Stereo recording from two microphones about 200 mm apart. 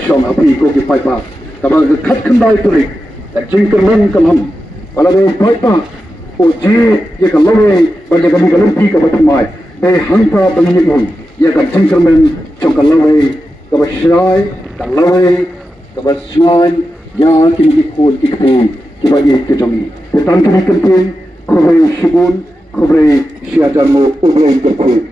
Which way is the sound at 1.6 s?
10° left (ahead or behind).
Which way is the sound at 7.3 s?
5° left (ahead or behind).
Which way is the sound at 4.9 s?
20° left (ahead or behind).